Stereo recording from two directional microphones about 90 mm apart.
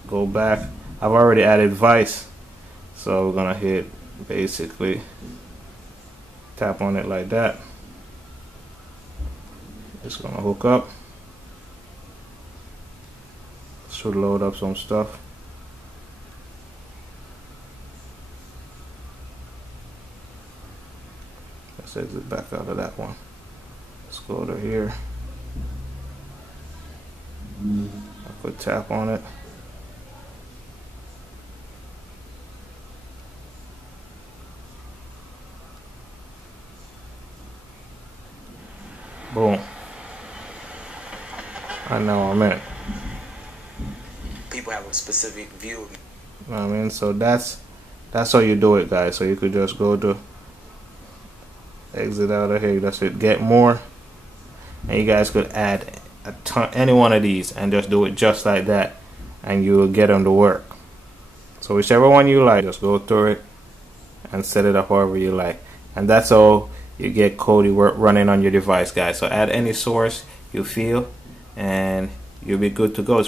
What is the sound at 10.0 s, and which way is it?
Speech, 20° right (ahead or behind).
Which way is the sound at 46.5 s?
30° right (ahead or behind).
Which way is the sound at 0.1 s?
20° right (ahead or behind).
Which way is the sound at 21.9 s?
25° right (ahead or behind).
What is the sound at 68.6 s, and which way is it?
Speech, centre (ahead or behind).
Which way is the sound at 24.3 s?
25° right (ahead or behind).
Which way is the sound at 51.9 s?
30° right (ahead or behind).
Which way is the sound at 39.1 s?
10° right (ahead or behind).